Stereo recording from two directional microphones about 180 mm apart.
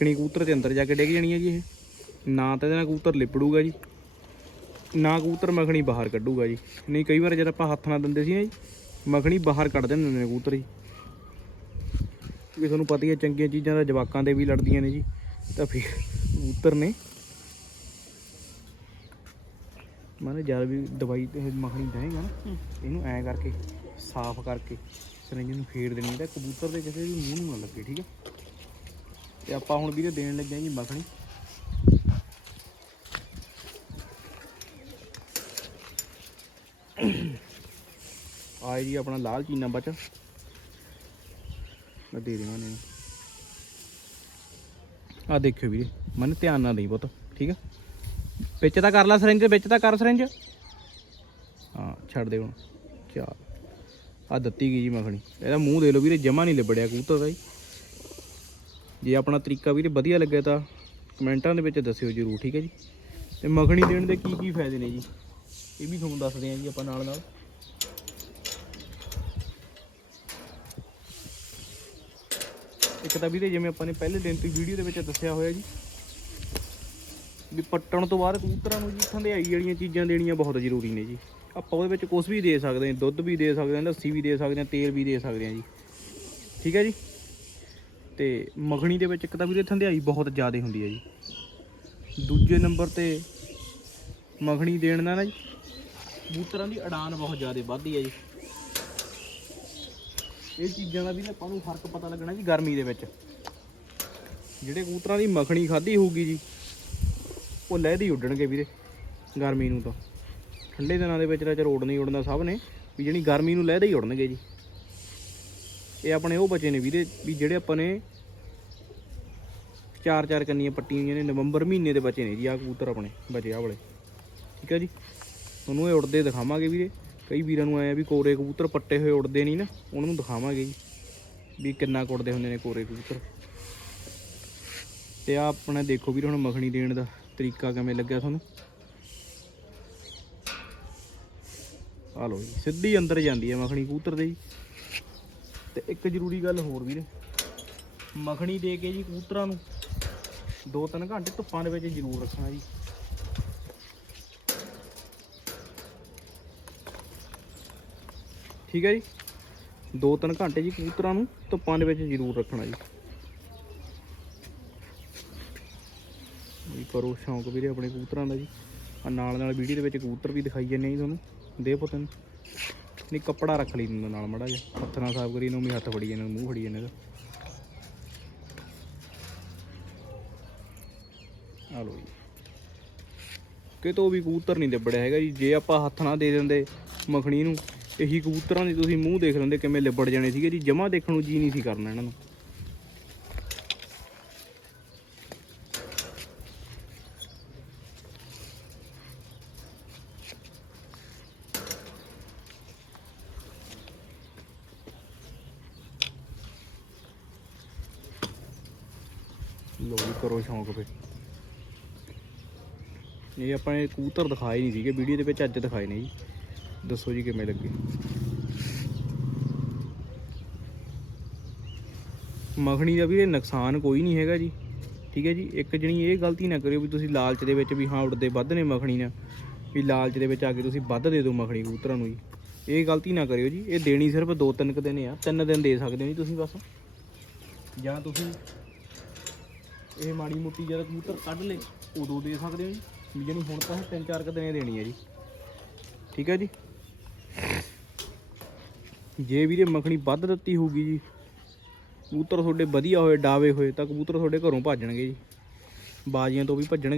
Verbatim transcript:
ਕਣੀ ਕਬੂਤਰ ਦੇ ਅੰਦਰ ਜਾ ਕੇ ਡਿੱਗ ਜਾਣੀ ਹੈ ਜੀ। ਇਹ ਨਾ ਤਾਂ ਇਹਦੇ ਨਾਲ ਕਬੂਤਰ ਲਿਪੜੂਗਾ ਜੀ, ਨਾ ਕਬੂਤਰ ਮੱਖਣੀ ਬਾਹਰ ਕੱਢੂਗਾ ਜੀ। ਨਹੀਂ ਕਈ ਵਾਰ ਜਦ ਆਪਾਂ ਹੱਥ ਨਾਲ ਦਿੰਦੇ ਸੀ ਨਾ ਜੀ, ਮੱਖਣੀ ਬਾਹਰ ਕੱਢ ਦਿੰਦੇ ਨੇ ਕਬੂਤਰ ਜੀ। ਕਿਉਂਕਿ ਤੁਹਾਨੂੰ ਪਤਾ ਹੀ ਹੈ ਚੰਗੀਆਂ ਚੀਜ਼ਾਂ ਦਾ ਜਵਾਕਾਂ ਦੇ ਵੀ ਲੜਦੀਆਂ ਨੇ ਜੀ, ਤਾਂ ਫਿਰ ਕਬੂਤਰ ਨੇ ਮੈਂ ਜਦ ਵੀ ਦਵਾਈ ਮੱਖਣੀ ਦੇਵੇਗਾ ਨਾ, ਇਹਨੂੰ ਐਂ ਕਰਕੇ ਸਾਫ਼ ਕਰਕੇ ਸਰਿੰਜ ਨੂੰ ਫੇਰ ਦੇਣੀ ਤਾਂ ਕਬੂਤਰ ਦੇ ਕਿਸੇ ਵੀ ਮੂੰਹ ਨੂੰ ਨਾ ਲੱਗੇ, ਠੀਕ ਹੈ। ਤੇ ਆਪਾਂ ਹੁਣ ਵੀ ਦੇਣ ਲੱਗੇ ਜੀ ਮੱਖਣੀ। ਆਏ ਜੀ ਆਪਣਾ ਲਾਲ ਚੀਨਾ ਬਚ, ਮੈਂ ਦੇ ਦੇਵਾਂ ਨੇ। ਆ ਦੇਖਿਓ ਵੀਰੇ, ਮੈਨੂੰ ਧਿਆਨ ਨਾਲ ਨਹੀਂ ਪੁੱਤ, ਠੀਕ ਹੈ। ਵਿੱਚ ਤਾਂ ਕਰ ਲਾ ਸਰਿੰਜ, ਵਿੱਚ ਤਾਂ ਕਰ ਸਰਿੰਜ। ਹਾਂ ਛੱਡ ਦੇ ਹੁਣ। ਚੱਲ ਆ ਦਿੱਤੀ ਗਈ ਜੀ ਮੱਖਣੀ। ਇਹਦਾ ਮੂੰਹ ਦੇ ਲਓ ਵੀਰੇ, ਜਮਾ ਨਹੀਂ ਲਿਬੜਿਆ ਕਬੂਤਰ ਦਾ ਜੀ। ਜੇ ਆਪਣਾ ਤਰੀਕਾ ਵੀਰੇ ਵਧੀਆ ਲੱਗਿਆ ਤਾਂ ਕਮੈਂਟਾਂ ਦੇ ਵਿੱਚ ਦੱਸਿਓ ਜ਼ਰੂਰ, ਠੀਕ ਹੈ ਜੀ। ਤੇ ਮੱਖਣੀ ਦੇਣ ਦੇ ਕੀ ਕੀ ਫਾਇਦੇ ਨੇ ਜੀ, ਇਹ ਵੀ ਤੁਹਾਨੂੰ ਦੱਸਦੇ ਹਾਂ ਜੀ ਆਪਾਂ ਨਾਲ ਨਾਲ। ਇੱਕ ਤਾਂ ਵੀਰੇ ਜਿਵੇਂ ਆਪਾਂ ਨੇ ਪਹਿਲੇ ਦਿਨ ਤੋਂ ਵੀਡੀਓ ਦੇ ਵਿੱਚ ਦੱਸਿਆ ਹੋਇਆ ਜੀ ਵੀ ਪੱਟਣ ਤੋਂ ਬਾਅਦ ਕਬੂਤਰਾਂ ਨੂੰ ਜੀ ਠੰਡਿਆਈ ਵਾਲੀਆਂ ਚੀਜ਼ਾਂ ਦੇਣੀਆਂ ਬਹੁਤ ਜ਼ਰੂਰੀ ਨੇ ਜੀ। ਆਪਾਂ ਉਹਦੇ ਵਿੱਚ ਕੁਛ ਵੀ ਦੇ ਸਕਦੇ ਹਾਂ, ਦੁੱਧ ਵੀ ਦੇ ਸਕਦੇ ਹਾਂ, ਲੱਸੀ ਵੀ ਦੇ ਸਕਦੇ ਹਾਂ, ਤੇਲ ਵੀ ਦੇ ਸਕਦੇ ਹਾਂ ਜੀ, ਠੀਕ ਹੈ ਜੀ। ਤੇ ਮੱਖਣੀ ਦੇ ਵਿੱਚ ਇੱਕ ਤਾਂ ਵੀਰੇ ਠੰਡਿਆਈ ਬਹੁਤ ਜ਼ਿਆਦਾ ਹੁੰਦੀ ਹੈ ਜੀ। ਦੂਜੇ ਨੰਬਰ 'ਤੇ ਮੱਖਣੀ ਦੇਣ ਨਾਲ ਨਾ ਜੀ ਕਬੂਤਰਾਂ ਦੀ ਉਡਾਨ ਬਹੁਤ ਜ਼ਿਆਦਾ ਵੱਧਦੀ ਹੈ ਜੀ। ਇਹ ਚੀਜ਼ਾਂ ਦਾ ਵੀ ਆਪਾਂ ਨੂੰ ਫਰਕ ਪਤਾ ਲੱਗਣਾ ਜੀ ਗਰਮੀ ਦੇ ਵਿੱਚ। ਜਿਹੜੇ ਕਬੂਤਰਾਂ ਦੀ ਮੱਖਣੀ ਖਾਧੀ ਹੋਊਗੀ ਜੀ ਉਹ ਲਹਿਦੀ ਉੱਡਣਗੇ ਵੀਰੇ ਗਰਮੀ ਨੂੰ। ਤਾਂ ਠੰਡੇ ਦਿਨਾਂ ਦੇ ਵਿੱਚ ਤਾਂ ਚਲੋ ਉੱਡਣਾ ਹੀ ਉੱਡਣਾ ਸਭ ਨੇ, ਵੀ ਜਿਹੜੀ ਗਰਮੀ ਨੂੰ ਲਹਿਦੇ ਹੀ ਉੱਡਣਗੇ ਜੀ। ਇਹ ਆਪਣੇ ਉਹ ਬਚੇ ਨੇ ਵੀਰੇ ਵੀ ਜਿਹੜੇ ਆਪਾਂ ਨੇ ਚਾਰ ਚਾਰ ਕੰਨੀਆਂ ਪੱਟੀਆਂ ਹੋਈਆਂ ਨੇ, ਨਵੰਬਰ ਮਹੀਨੇ ਦੇ ਬਚੇ ਨੇ ਜੀ ਆਹ ਕਬੂਤਰ ਆਪਣੇ ਬਚੇ ਆਹ ਵਾਲੇ, ਠੀਕ ਹੈ ਜੀ। ਤੁਹਾਨੂੰ ਇਹ ਉੱਡਦੇ ਦਿਖਾਵਾਂਗੇ ਵੀਰੇ। ਕਈ ਵੀਰਾਂ ਨੂੰ ਆਏ ਵੀ ਕੋਰੇ ਕਬੂਤਰ ਪੱਟੇ ਹੋਏ ਉੱਡਦੇ ਨਹੀਂ ਨਾ, ਉਹਨਾਂ ਨੂੰ ਦਿਖਾਵਾਂਗੇ ਜੀ ਵੀ ਕਿੰਨਾ ਕੁ ਉੱਡਦੇ ਹੁੰਦੇ ਨੇ ਕੋਰੇ ਕਬੂਤਰ। ਤੇ ਆ ਆਪਣਾ ਦੇਖੋ ਵੀਰੇ ਹੁਣ ਮੱਖਣੀ ਦੇਣ ਦਾ ਤਰੀਕਾ ਕਿਵੇਂ ਲੱਗਿਆ ਤੁਹਾਨੂੰ। ਆ ਲਓ ਜੀ ਸਿੱਧੀ ਅੰਦਰ ਜਾਂਦੀ ਹੈ ਮੱਖਣੀ ਕਬੂਤਰ ਦੇ ਜੀ। ਤੇ ਇੱਕ ਜ਼ਰੂਰੀ ਗੱਲ ਹੋਰ ਵੀਰੇ, ਮੱਖਣੀ ਦੇ ਕੇ ਜੀ ਕਬੂਤਰਾਂ ਨੂੰ ਦੋ ਤਿੰਨ ਘੰਟੇ ਧੁੱਪਾਂ ਦੇ ਵਿੱਚ ਜ਼ਰੂਰ ਰੱਖਣਾ ਜੀ। ਠੀਕ ਹੈ ਜੀ, ਦੋ ਤਿੰਨ ਘੰਟੇ ਜੀ ਕਬੂਤਰਾਂ ਨੂੰ ਧੁੱਪਾਂ ਦੇ ਵਿੱਚ ਜ਼ਰੂਰ ਰੱਖਣਾ ਜੀ। ਕਰੋ ਸ਼ੌਂਕ ਵੀਰੇ ਆਪਣੇ ਕਬੂਤਰਾਂ ਦਾ ਜੀ। ਆ ਨਾਲ ਨਾਲ ਵੀਡੀਓ ਦੇ ਵਿੱਚ ਕਬੂਤਰ ਵੀ ਦਿਖਾਈ ਜਾਂਦੇ ਜੀ ਤੁਹਾਨੂੰ, ਦੇ ਪੁੱਤ ਨੂੰ ਨਹੀਂ ਕੱਪੜਾ ਰੱਖ ਲਈ ਦਿੰਦਾ ਨਾਲ ਮਾੜਾ ਜਿਹਾ, ਹੱਥ ਨਾਲ ਸਾਫ਼ ਕਰੀ ਇਹਨੂੰ ਵੀ ਹੱਥ ਫੜੀ ਜਾਂਦੇ, ਮੂੰਹ ਫੜੀ ਜਾਂਦੇ ਇਹਦਾ। ਆ ਲਓ ਜੀ, ਕਿਤੋਂ ਵੀ ਕਬੂਤਰ ਨਹੀਂ ਲਿਬੜਿਆ ਹੈਗਾ ਜੀ। ਜੇ ਆਪਾਂ ਹੱਥ ਨਾਲ ਦੇ ਦਿੰਦੇ ਮੱਖਣੀ ਨੂੰ, ਇਹੀ ਕਬੂਤਰਾਂ ਦੀ ਤੁਸੀਂ ਮੂੰਹ ਦੇਖ ਲੈਂਦੇ ਕਿਵੇਂ ਲਿਬੜ ਜਾਣੇ ਸੀਗੇ ਜੀ। ਜਮਾ ਦੇਖਣ ਨੂੰ ਜੀ ਨਹੀਂ ਸੀ ਕਰਨਾ ਇਹਨਾਂ ਨੂੰ। ਲੋ ਵੀ ਕਰੋ ਸ਼ੌਂਕ ਫਿਰ। ਇਹ ਆਪਣੇ ਕਬੂਤਰ ਦਿਖਾਏ ਨਹੀਂ ਸੀਗੇ ਵੀਡੀਓ ਦੇ ਵਿੱਚ, ਅੱਜ ਦਿਖਾਏ ਨੇ ਜੀ। ਦੱਸੋ ਜੀ ਕਿਵੇਂ ਲੱਗੇ। ਮੱਖਣੀ ਦਾ ਵੀ ਨੁਕਸਾਨ ਕੋਈ ਨਹੀਂ ਹੈਗਾ ਜੀ, ਠੀਕ ਹੈ ਜੀ। ਇੱਕ ਜਣੀ ਇਹ ਗਲਤੀ ਨਾ ਕਰਿਓ ਵੀ ਤੁਸੀਂ ਲਾਲਚ ਦੇ ਵਿੱਚ ਵੀ ਹਾਂ ਉੱਡਦੇ ਵੱਧ ਨੇ ਮੱਖਣੀ ਨਾਲ, ਵੀ ਲਾਲਚ ਦੇ ਵਿੱਚ ਆ ਕੇ ਤੁਸੀਂ ਵੱਧ ਦੇ ਦਿਓ ਮੱਖਣੀ ਕਬੂਤਰਾਂ ਨੂੰ ਜੀ। ਇਹ ਗਲਤੀ ਨਾ ਕਰਿਓ ਜੀ। ਇਹ ਦੇਣੀ ਸਿਰਫ ਦੋ ਤਿੰਨ ਕੁ ਦਿਨ ਆ, ਤਿੰਨ ਦਿਨ ਦੇ ਸਕਦੇ ਹੋ ਜੀ ਤੁਸੀਂ ਬਸ। ਜਾਂ ਤੁਸੀਂ ਇਹ ਮਾੜੀ ਮੋਟੀ ਜਦ ਕਬੂਤਰ ਕੱਢ ਲਏ ਉਦੋਂ ਦੇ ਸਕਦੇ ਹੋ ਜੀ, ਵੀ ਜਿਹੜੀ ਹੁਣ ਤਾਂ ਤਿੰਨ ਚਾਰ ਕੁ ਦਿਨ ਦੇਣੀ ਹੈ ਜੀ, ਠੀਕ ਹੈ ਜੀ। ਜੇ ਵੀਰੇ ਮੱਖਣੀ ਵੱਧ ਦਿੱਤੀ ਹੋਊਗੀ ਜੀ, ਕਬੂਤਰ ਤੁਹਾਡੇ ਵਧੀਆ ਹੋਏ ਡਾਵੇ ਹੋਏ, ਤਾਂ ਕਬੂਤਰ ਤੁਹਾਡੇ ਘਰੋਂ ਭੱਜਣਗੇ ਜੀ, ਬਾਜ਼ੀਆਂ ਤੋਂ ਵੀ ਭੱਜਣਗੇ।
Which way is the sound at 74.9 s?
10° left (ahead or behind).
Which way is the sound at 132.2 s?
15° right (ahead or behind).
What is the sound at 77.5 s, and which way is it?
Speech, 10° left (ahead or behind).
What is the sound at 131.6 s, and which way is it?
Speech, centre (ahead or behind).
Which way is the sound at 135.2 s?
Centre (ahead or behind).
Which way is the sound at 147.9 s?
5° left (ahead or behind).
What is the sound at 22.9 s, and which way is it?
Speech, centre (ahead or behind).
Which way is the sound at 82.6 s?
15° right (ahead or behind).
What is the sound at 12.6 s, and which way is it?
Speech, 5° left (ahead or behind).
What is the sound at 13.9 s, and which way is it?
Speech, centre (ahead or behind).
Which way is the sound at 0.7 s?
15° right (ahead or behind).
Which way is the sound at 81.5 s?
10° left (ahead or behind).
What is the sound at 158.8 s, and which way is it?
Speech, 50° left (ahead or behind).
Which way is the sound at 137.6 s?
20° right (ahead or behind).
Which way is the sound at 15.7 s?
55° left (ahead or behind).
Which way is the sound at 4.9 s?
5° right (ahead or behind).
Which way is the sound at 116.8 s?
50° left (ahead or behind).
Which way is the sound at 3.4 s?
Centre (ahead or behind).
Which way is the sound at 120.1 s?
15° right (ahead or behind).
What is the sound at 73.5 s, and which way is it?
Speech, centre (ahead or behind).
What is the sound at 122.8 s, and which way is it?
Speech, 10° right (ahead or behind).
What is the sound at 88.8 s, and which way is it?
Speech, 20° right (ahead or behind).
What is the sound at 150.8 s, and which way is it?
Speech, 5° left (ahead or behind).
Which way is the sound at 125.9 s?
20° right (ahead or behind).